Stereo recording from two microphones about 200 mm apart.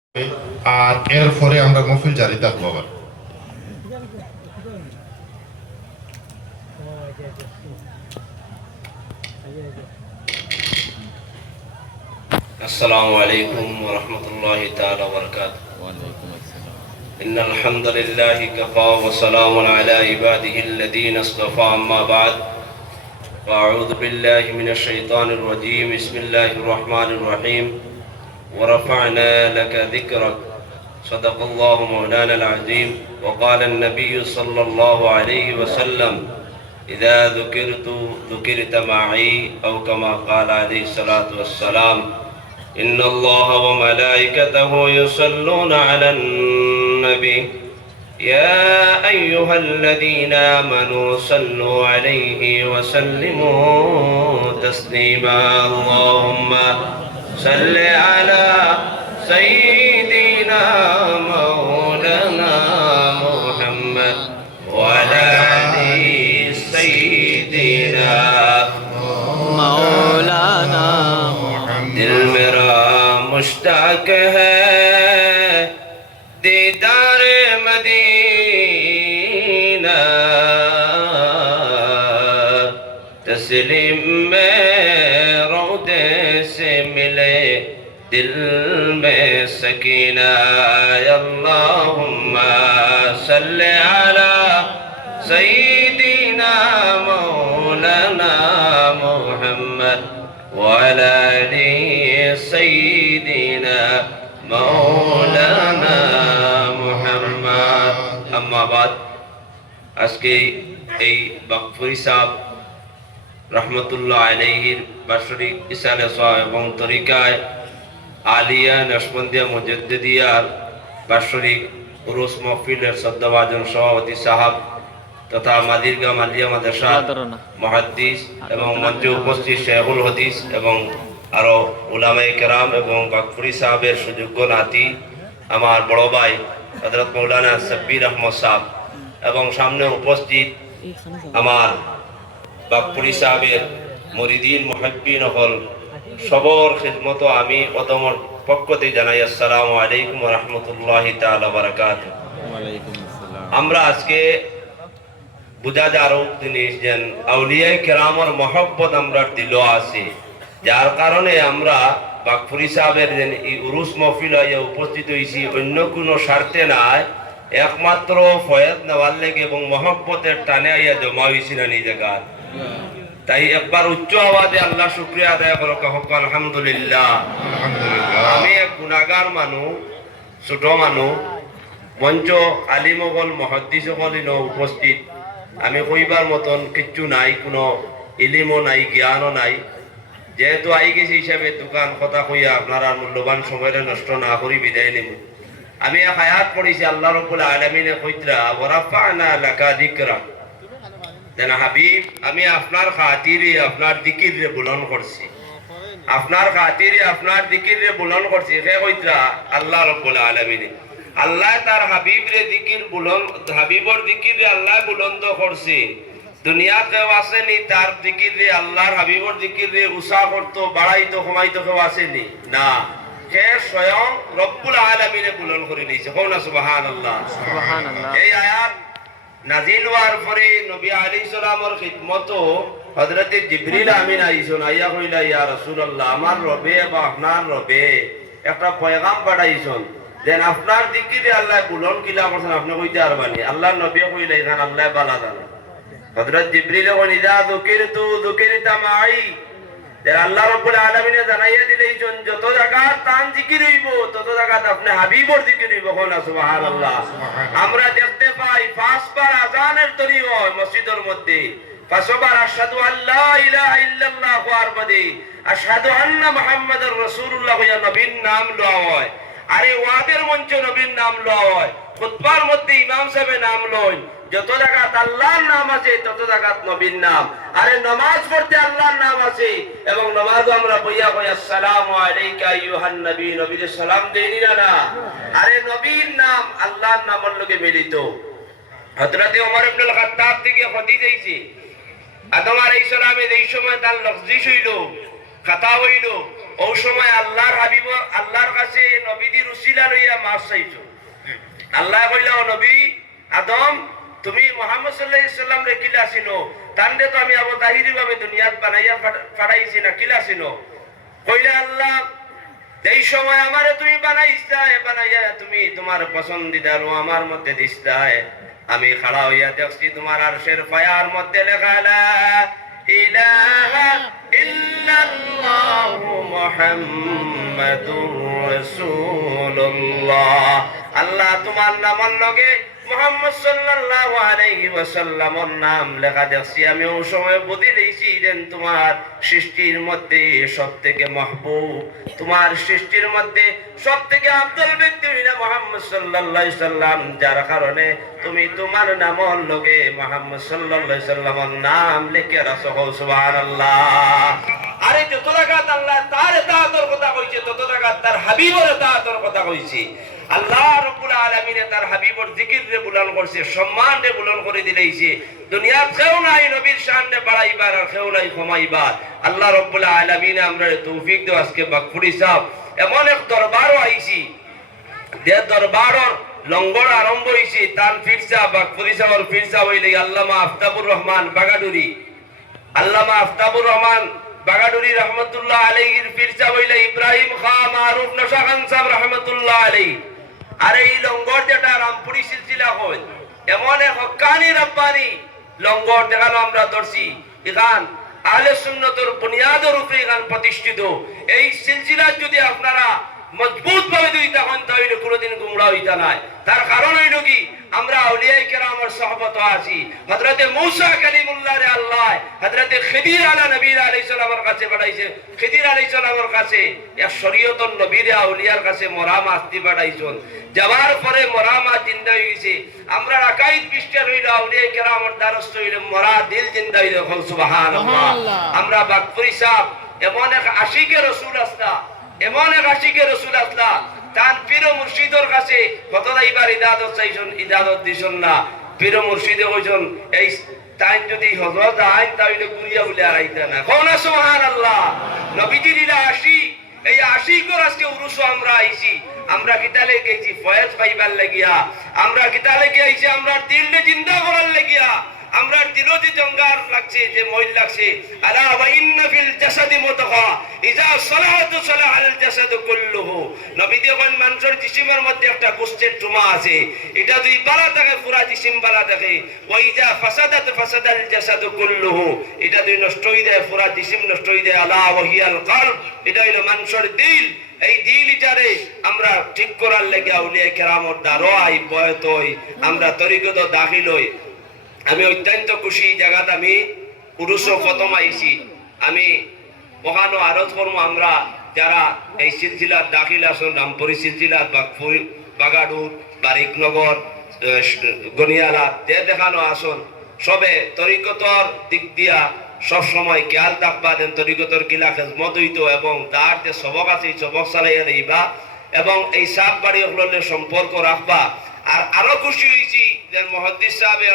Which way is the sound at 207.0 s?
65° right (ahead or behind).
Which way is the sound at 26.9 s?
55° right (ahead or behind).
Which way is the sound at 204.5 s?
80° right.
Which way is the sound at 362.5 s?
50° right (ahead or behind).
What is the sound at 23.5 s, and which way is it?
A man's voice, 55° right (ahead or behind).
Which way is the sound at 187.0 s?
55° right (ahead or behind).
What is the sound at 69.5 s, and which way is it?
Mantra, 10° left (ahead or behind).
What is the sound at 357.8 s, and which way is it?
A man's voice, 40° right (ahead or behind).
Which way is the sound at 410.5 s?
50° right (ahead or behind).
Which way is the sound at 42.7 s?
40° right (ahead or behind).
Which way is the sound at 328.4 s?
75° right (ahead or behind).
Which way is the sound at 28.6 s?
55° right (ahead or behind).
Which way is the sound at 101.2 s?
50° right (ahead or behind).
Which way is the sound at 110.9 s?
45° right (ahead or behind).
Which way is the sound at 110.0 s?
55° right (ahead or behind).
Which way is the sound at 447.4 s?
45° right (ahead or behind).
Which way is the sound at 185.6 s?
50° right (ahead or behind).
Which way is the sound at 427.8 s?
30° right (ahead or behind).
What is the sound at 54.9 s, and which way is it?
Mantra, 65° right (ahead or behind).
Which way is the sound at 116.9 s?
55° right (ahead or behind).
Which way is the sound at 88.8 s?
55° right (ahead or behind).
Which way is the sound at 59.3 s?
65° right (ahead or behind).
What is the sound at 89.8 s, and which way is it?
Mantra, 55° right (ahead or behind).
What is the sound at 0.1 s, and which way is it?
Speech, 40° right (ahead or behind).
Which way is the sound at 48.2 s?
45° right (ahead or behind).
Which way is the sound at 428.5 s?
55° right (ahead or behind).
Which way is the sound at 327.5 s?
70° right (ahead or behind).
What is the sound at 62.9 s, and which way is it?
Mantra, 50° right (ahead or behind).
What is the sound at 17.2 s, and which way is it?
A man's voice, 50° right (ahead or behind).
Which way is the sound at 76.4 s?
45° right (ahead or behind).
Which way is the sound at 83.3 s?
60° right (ahead or behind).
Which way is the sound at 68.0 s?
45° right (ahead or behind).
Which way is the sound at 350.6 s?
70° right (ahead or behind).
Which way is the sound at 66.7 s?
45° right (ahead or behind).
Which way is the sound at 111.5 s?
55° right (ahead or behind).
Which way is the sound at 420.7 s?
45° right (ahead or behind).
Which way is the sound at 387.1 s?
45° right (ahead or behind).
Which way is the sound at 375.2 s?
50° right (ahead or behind).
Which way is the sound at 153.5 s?
40° right (ahead or behind).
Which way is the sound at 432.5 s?
50° right (ahead or behind).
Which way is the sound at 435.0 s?
50° right (ahead or behind).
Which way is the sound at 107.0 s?
55° right (ahead or behind).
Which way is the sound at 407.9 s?
45° right (ahead or behind).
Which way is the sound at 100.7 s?
55° right (ahead or behind).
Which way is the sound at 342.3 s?
85° right.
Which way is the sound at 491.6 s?
40° right (ahead or behind).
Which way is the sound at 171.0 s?
35° right (ahead or behind).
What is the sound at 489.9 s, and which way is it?
A man's voice, 40° right (ahead or behind).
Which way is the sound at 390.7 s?
75° right (ahead or behind).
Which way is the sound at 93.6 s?
55° right (ahead or behind).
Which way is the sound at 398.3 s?
45° right (ahead or behind).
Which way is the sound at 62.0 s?
55° right (ahead or behind).